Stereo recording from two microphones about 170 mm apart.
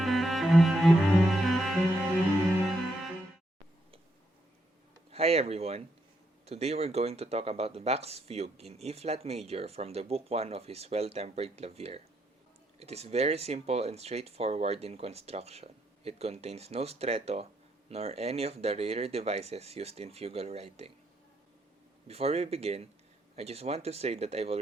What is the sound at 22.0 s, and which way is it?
Speech, 35° right (ahead or behind).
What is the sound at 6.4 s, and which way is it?
Speech, 40° right (ahead or behind).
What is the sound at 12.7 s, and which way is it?
Speech, 40° right (ahead or behind).